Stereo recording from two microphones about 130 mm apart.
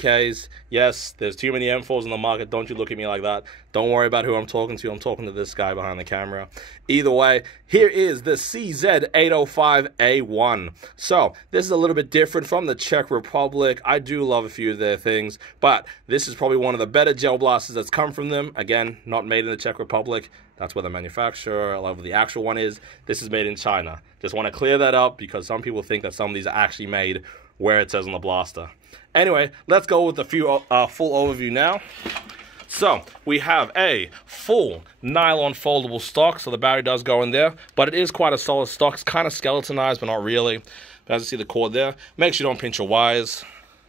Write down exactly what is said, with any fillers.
case, yes, there's too many M fours in the market. Don't you look at me like that. Don't worry about who I'm talking to. I'm talking to this guy behind the camera. Either way, here is the C Z eight oh five A one. So this is a little bit different from the Czech Republic. I do love a few of their things, but this is probably one of the better gel blasters that's come from them. Again, not made in the Czech Republic. That's where the manufacturer, whatever the actual one is. This is made in China. Just want to clear that up because some people think that some of these are actually made where it says on the blaster. Anyway, let's go with a few uh, full overview now. So we have a full nylon foldable stock, so the battery does go in there, but it is quite a solid stock. It's kind of skeletonized, but not really. But as you see the cord there, make sure you don't pinch your wires.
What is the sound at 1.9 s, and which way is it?
Speech, centre (ahead or behind).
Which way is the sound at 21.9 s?
45° right (ahead or behind).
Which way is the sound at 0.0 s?
40° right (ahead or behind).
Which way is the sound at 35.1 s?
10° right (ahead or behind).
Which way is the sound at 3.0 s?
35° right (ahead or behind).